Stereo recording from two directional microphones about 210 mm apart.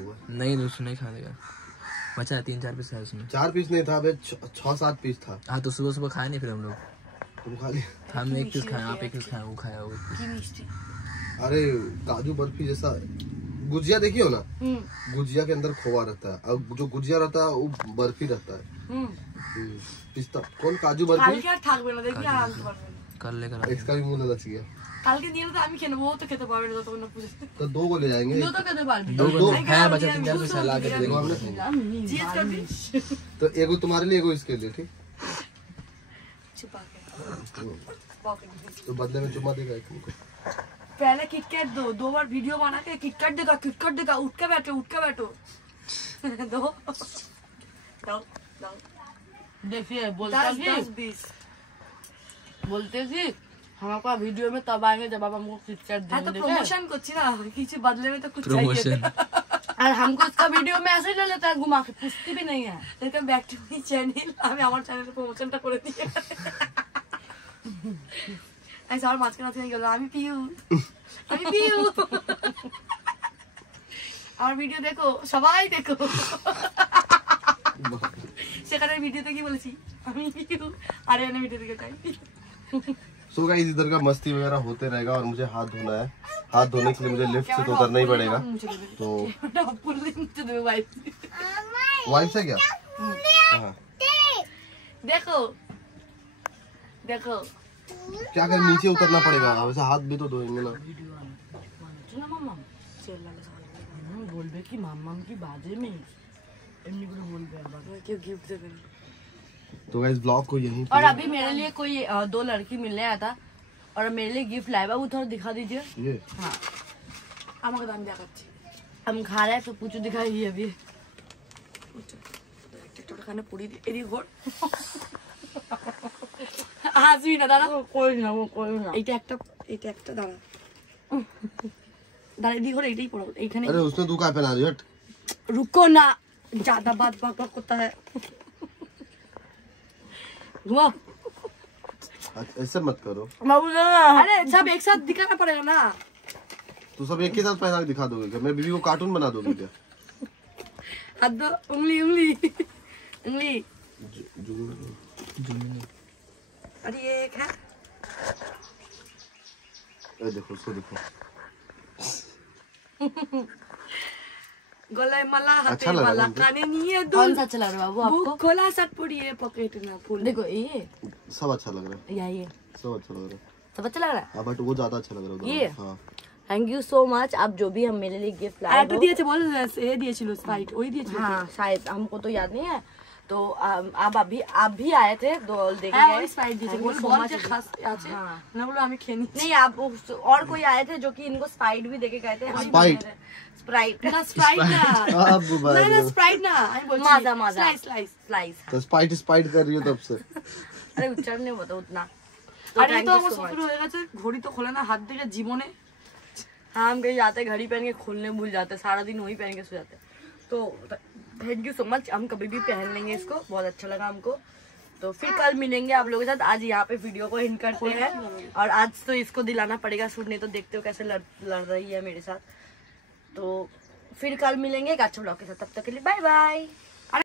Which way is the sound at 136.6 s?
45° left (ahead or behind).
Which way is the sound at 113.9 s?
5° left (ahead or behind).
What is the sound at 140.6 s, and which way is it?
A woman's voice, 30° left (ahead or behind).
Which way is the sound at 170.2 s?
10° left (ahead or behind).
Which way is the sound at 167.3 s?
15° left (ahead or behind).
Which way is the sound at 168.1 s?
45° left (ahead or behind).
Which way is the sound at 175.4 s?
5° left (ahead or behind).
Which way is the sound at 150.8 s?
45° left (ahead or behind).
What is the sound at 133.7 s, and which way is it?
A woman's voice, 15° left (ahead or behind).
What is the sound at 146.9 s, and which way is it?
A man's voice, 5° left (ahead or behind).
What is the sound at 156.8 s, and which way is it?
Speech, 50° left (ahead or behind).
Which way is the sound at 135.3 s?
35° left (ahead or behind).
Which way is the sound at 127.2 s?
30° left (ahead or behind).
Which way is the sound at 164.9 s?
40° left (ahead or behind).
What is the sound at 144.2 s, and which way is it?
A woman's voice, 30° left (ahead or behind).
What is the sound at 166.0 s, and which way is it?
Speech, 45° left (ahead or behind).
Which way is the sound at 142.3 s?
10° left (ahead or behind).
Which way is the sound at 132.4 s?
35° left (ahead or behind).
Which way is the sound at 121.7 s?
Centre (ahead or behind).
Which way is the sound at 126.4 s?
30° left (ahead or behind).